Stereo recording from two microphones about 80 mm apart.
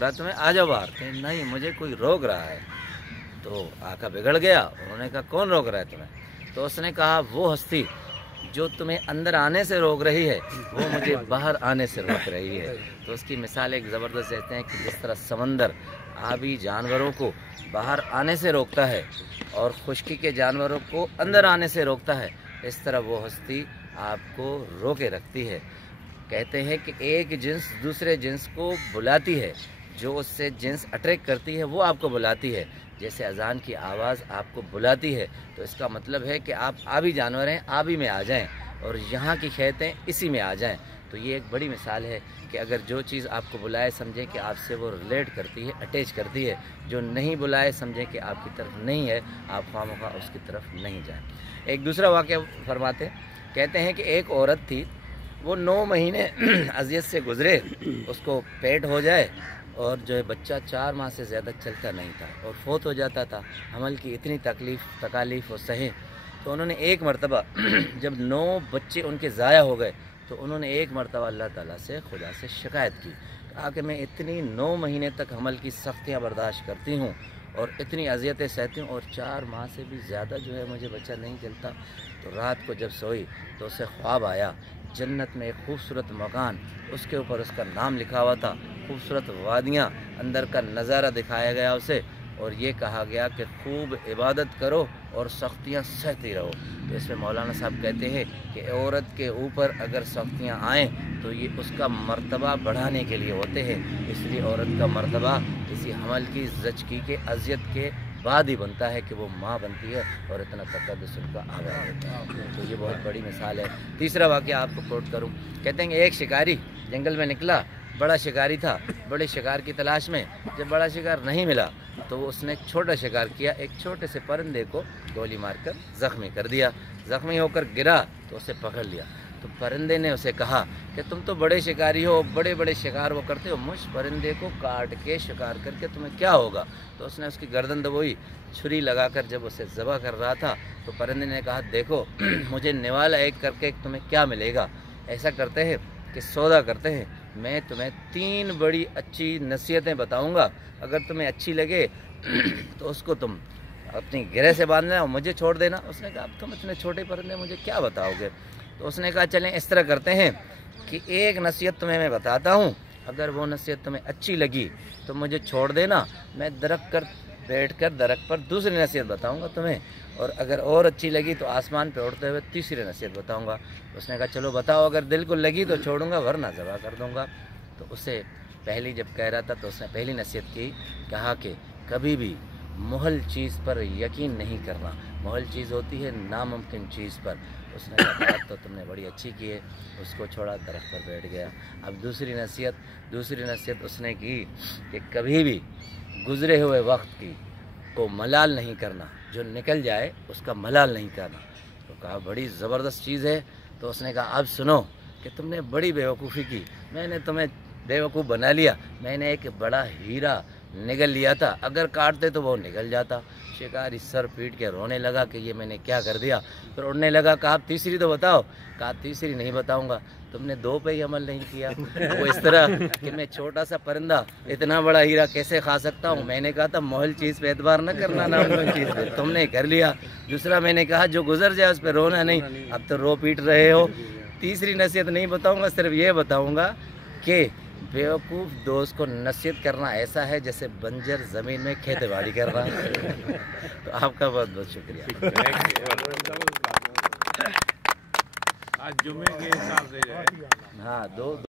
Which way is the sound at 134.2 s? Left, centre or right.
Right.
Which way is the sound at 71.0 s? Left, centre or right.
Right.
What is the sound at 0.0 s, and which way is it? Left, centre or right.
Speech, right.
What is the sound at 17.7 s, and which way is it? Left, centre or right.
Speech, right.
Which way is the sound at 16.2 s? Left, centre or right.
Right.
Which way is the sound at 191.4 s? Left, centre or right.
Right.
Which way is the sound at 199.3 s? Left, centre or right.
Right.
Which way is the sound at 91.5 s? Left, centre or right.
Right.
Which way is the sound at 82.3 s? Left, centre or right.
Right.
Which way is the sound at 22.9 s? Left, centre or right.
Right.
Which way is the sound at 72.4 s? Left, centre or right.
Right.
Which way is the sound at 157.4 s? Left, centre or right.
Right.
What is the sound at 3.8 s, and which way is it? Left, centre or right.
Speech, right.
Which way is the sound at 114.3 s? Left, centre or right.
Right.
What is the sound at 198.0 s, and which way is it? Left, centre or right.
Speech, right.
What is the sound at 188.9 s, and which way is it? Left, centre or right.
Speech, right.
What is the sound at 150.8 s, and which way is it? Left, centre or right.
Speech, right.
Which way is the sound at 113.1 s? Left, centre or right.
Right.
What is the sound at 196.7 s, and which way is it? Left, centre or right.
Speech, right.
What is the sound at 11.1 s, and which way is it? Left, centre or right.
Speech, right.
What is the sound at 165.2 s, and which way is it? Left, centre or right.
Speech, right.